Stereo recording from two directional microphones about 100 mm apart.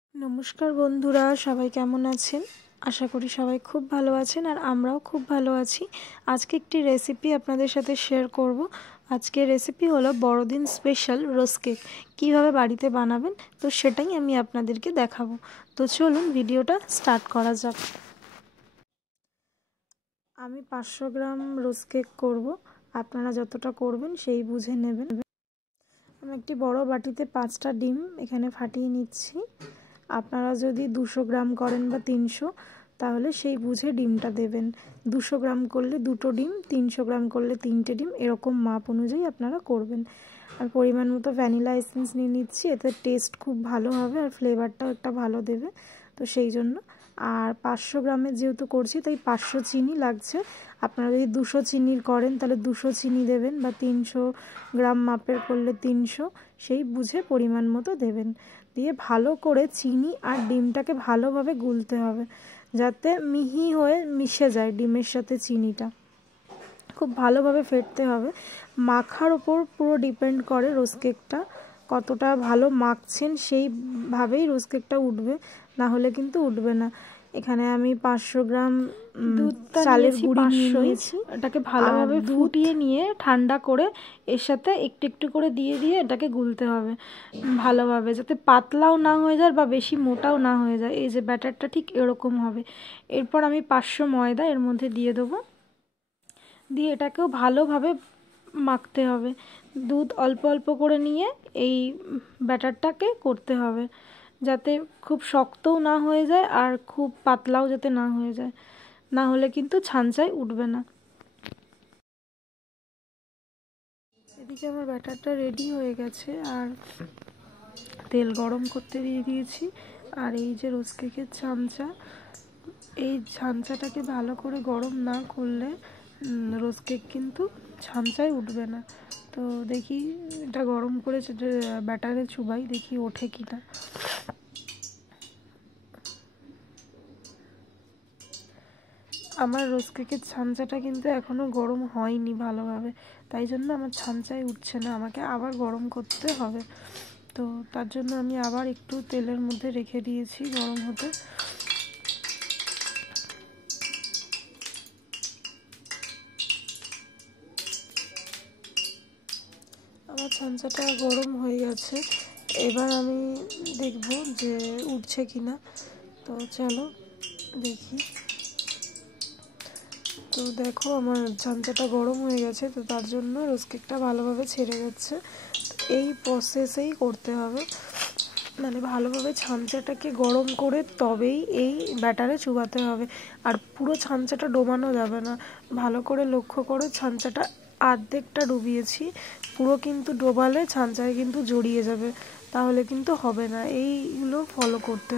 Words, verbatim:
नमस्कार बंधुरा सबाई केमन आছেন आशा करी सबाई खूब भालो आছেন और आमराও खूब भालो आছি। आज के एक रेसिपि आपनादेर साथे शेयर करब। आज के रेसिपि हलो बड़ोदिन स्पेशल रोज केक किभाबे बाड़ीते बानाबेन तो सेटाई आमी आपनादेरके देखाबो। तो चलुन भिडियोटा स्टार्ट करा जाक। आमी पाँचशो ग्राम रोज केक करब, आपनारा जतटा करबेन सेई बुझे नेबेन। आमी एकटी बड़ो बाटीते पाँचटा डिम एखाने फाटिये निচ্ছি। আপনারা যদি দুশো গ্রাম করেন বা তিনশো তাহলে সেই বুঝে ডিমটা দেবেন। দুশো গ্রাম করলে দুটো ডিম, তিনশো গ্রাম করলে তিনটে ডিম, এরকম মাপ অনুযায়ী আপনারা করবেন। আর পরিমাণ মতো ভ্যানিলা এসেন্স নিয়ে নিচ্ছি, এতে টেস্ট খুব ভালো হবে আর ফ্লেভারটাও একটা ভালো দেবে, তো সেই জন্য। আর পাঁচশো গ্রামের যেহেতু করছি তাই পাঁচশো চিনি লাগছে। আপনারা যদি দুশো চিনির করেন তাহলে দুশো চিনি দেবেন, বা তিনশো গ্রাম মাপের করলে তিনশো, সেই বুঝে পরিমাণ মতো দেবেন। দিয়ে ভালো করে চিনি আর ডিমটাকে ভালোভাবে গুলতে হবে যাতে মিহি হয়ে মিশে যায় ডিমের সাথে চিনিটা। খুব ভালোভাবে ফেটতে হবে। মাখার ওপর পুরো ডিপেন্ড করে রোজ কেকটা কতটা ভালো মাখছেন, সেইভাবেই রোজ কেকটা উঠবে, না হলে কিন্তু উঠবে না। এখানে আমি পাঁচশো গ্রাম চালের গুঁড়ি নিয়েছি, এটাকে ভালোভাবে ফুটিয়ে নিয়ে ঠান্ডা করে এর সাথে একটু একটু করে দিয়ে দিয়ে এটাকে গুলতে হবে ভালোভাবে, যাতে পাতলাও না হয়ে যায় বা বেশি মোটাও না হয়ে যায়। এই যে ব্যাটারটা ঠিক এরকম হবে। এরপর আমি পাঁচশো ময়দা এর মধ্যে দিয়ে দেবো, দিয়ে এটাকেও ভালোভাবে মাখতে হবে। দুধ অল্প অল্প করে নিয়ে এই ব্যাটারটাকে করতে হবে যাতে খুব শক্তও না হয়ে যায় আর খুব পাতলাও যাতে না হয়ে যায়, না হলে কিন্তু ছাঁচায় উঠবে না। এদিকে আমার ব্যাটারটা রেডি হয়ে গেছে আর তেল গরম করতে দিয়ে দিয়েছি। আর এই যে রোজ কেকের ছাঁচা, এই ছাঁচাটাকে ভালো করে গরম না করলে রোজ কেক কিন্তু ছাঁচায় উঠবে না। তো দেখি এটা গরম করে ব্যাটারে চুবাই, দেখি ওঠে কিনা। আমার রোজ কেকের ছাঁচাটা কিন্তু এখনও গরম হয়নি ভালোভাবে, তাই জন্য আমার ছাঁচায় উঠছে না, আমাকে আবার গরম করতে হবে। তো তার জন্য আমি আবার একটু তেলের মধ্যে রেখে দিয়েছি গরম হতে। আমার ছাঁচাটা গরম হয়ে গেছে, এবার আমি দেখব যে উঠছে কিনা। তো চলো দেখি। তো দেখো আমার ছাঁচাটা গরম হয়ে গেছে, তো তার জন্য রোজ কেকটা ভালোভাবে ছেড়ে যাচ্ছে। এই প্রসেসেই করতে হবে, মানে ভালোভাবে ছাঁচাটাকে গরম করে তবেই এই ব্যাটারে চুবাতে হবে। আর পুরো ছাঁচাটা ডোবানো যাবে না, ভালো করে লক্ষ্য করে ছাঁচাটা অর্ধেকটা ডুবিয়েছি, পুরো কিন্তু ডোবালে ছাঁচায় কিন্তু জড়িয়ে যাবে, তাহলে কিন্তু হবে না। এইগুলো ফলো করতে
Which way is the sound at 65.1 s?
25° left (ahead or behind).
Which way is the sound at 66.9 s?
20° left (ahead or behind).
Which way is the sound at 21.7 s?
25° left (ahead or behind).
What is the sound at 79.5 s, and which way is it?
Speech, 25° left (ahead or behind).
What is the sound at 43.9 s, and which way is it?
Speech, 15° left (ahead or behind).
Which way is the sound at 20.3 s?
25° left (ahead or behind).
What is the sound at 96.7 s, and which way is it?
Speech, 15° left (ahead or behind).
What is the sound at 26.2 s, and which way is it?
A woman's voice, 30° left (ahead or behind).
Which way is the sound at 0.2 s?
40° left (ahead or behind).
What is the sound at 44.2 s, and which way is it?
A woman's voice, 25° left (ahead or behind).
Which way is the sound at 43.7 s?
25° left (ahead or behind).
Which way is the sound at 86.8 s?
15° left (ahead or behind).